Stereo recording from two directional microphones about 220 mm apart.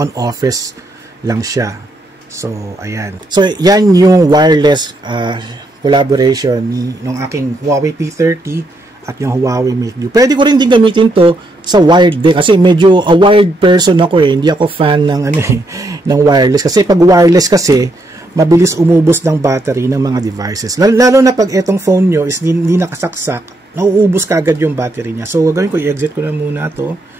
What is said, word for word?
on office lang siya. So, ayan. So, yan yung wireless uh, collaboration ni ng aking Huawei P thirty at yung Huawei Mate View. Pwede ko rin din gamitin to sa wired din kasi medyo a wired person ako eh. Hindi ako fan ng ano eh, ng wireless kasi pag wireless kasi mabilis umubos ng battery ng mga devices. Lalo, lalo na pag etong phone nyo is hindi nakasaksak, nauubos ka agad yung battery niya. So, gagawin ko, i-exit ko na muna to.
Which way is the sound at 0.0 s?
15° right (ahead or behind).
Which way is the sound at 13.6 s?
20° right (ahead or behind).